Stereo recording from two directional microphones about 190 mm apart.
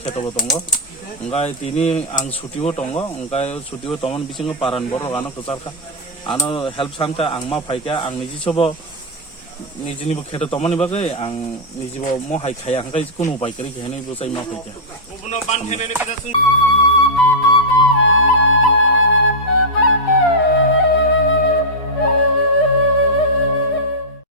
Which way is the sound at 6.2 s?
25° left (ahead or behind).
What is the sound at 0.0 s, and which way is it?
Speech, 30° left (ahead or behind).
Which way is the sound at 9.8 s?
35° left (ahead or behind).